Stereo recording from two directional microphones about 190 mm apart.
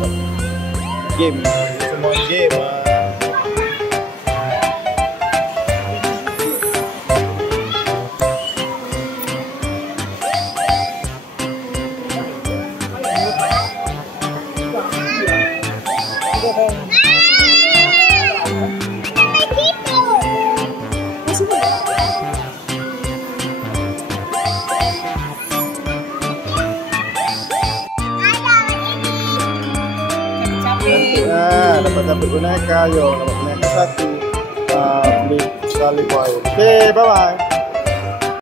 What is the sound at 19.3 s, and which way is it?
Music, centre (ahead or behind).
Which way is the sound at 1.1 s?
Centre (ahead or behind).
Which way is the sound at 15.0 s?
Centre (ahead or behind).